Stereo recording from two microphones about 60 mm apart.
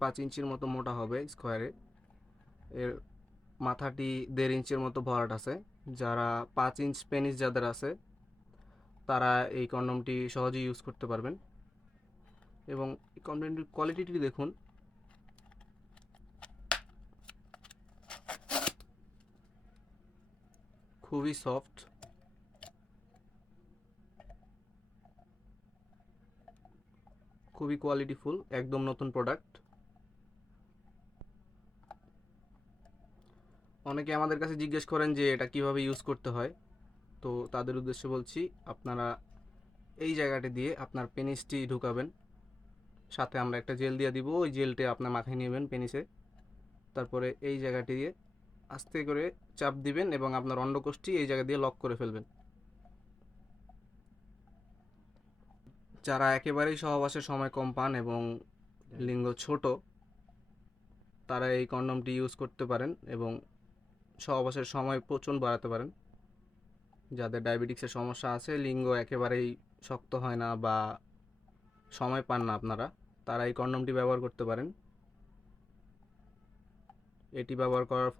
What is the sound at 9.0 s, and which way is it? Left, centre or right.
Speech, centre.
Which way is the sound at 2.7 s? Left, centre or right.
Centre.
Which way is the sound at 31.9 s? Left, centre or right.
Centre.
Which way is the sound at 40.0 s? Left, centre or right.
Centre.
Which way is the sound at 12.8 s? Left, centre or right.
Centre.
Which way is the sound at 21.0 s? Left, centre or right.
Centre.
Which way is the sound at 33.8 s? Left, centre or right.
Centre.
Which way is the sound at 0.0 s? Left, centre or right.
Centre.